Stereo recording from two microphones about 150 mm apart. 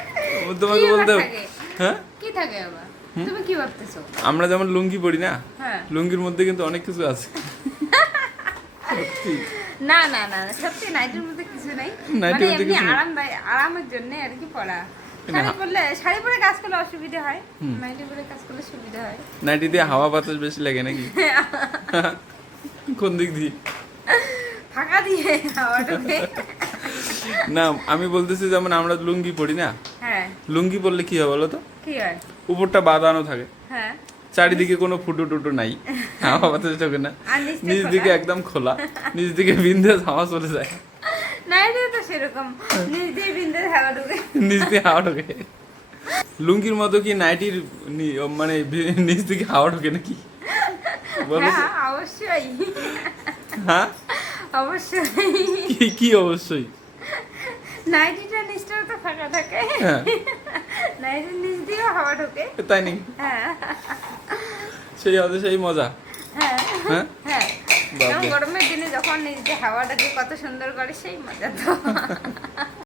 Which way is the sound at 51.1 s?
10° right (ahead or behind).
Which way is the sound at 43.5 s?
10° right (ahead or behind).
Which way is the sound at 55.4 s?
20° left (ahead or behind).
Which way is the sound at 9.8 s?
10° right (ahead or behind).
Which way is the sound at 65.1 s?
Centre (ahead or behind).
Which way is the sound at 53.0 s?
5° right (ahead or behind).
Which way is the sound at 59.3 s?
15° right (ahead or behind).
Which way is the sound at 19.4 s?
5° right (ahead or behind).